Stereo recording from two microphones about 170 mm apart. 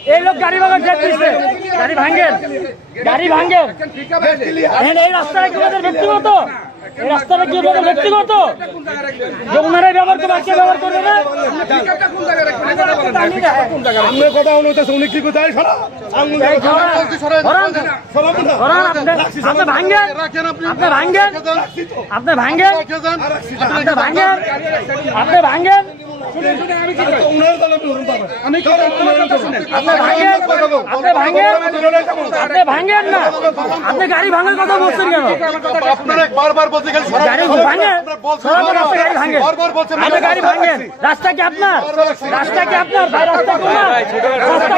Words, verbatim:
এই লোক গাড়ি ভাঙার চেষ্টা করছে, গাড়ি ভাঙেন, গাড়ি ভাঙেন। এই রাস্তাটা কি ওদের ব্যক্তিগত? এই রাস্তাটা কি ওদের ব্যক্তিগত? ওনারাই ব্যবহার করবে, কে ব্যবহার করবে না? আপনার কথা অনুযায়ী উনি কি কোথায় সরা আঙ্গুল ধরান ধরান আপনি আপনি ভাঙেন, আপনি ভাঙেন, আপনি ভাঙেন, আপনি ভাঙেন, আপনি ভাঙেন। আপনি গাড়ি ভাঙার কথা বলছেন কেন? গাড়ি ভাঙেন, রাস্তা কি আপনার? রাস্তা কি আপনার?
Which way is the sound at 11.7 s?
75° left (ahead or behind).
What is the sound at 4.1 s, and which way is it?
Speech, 70° left (ahead or behind).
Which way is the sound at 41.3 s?
20° left (ahead or behind).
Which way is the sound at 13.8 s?
35° left (ahead or behind).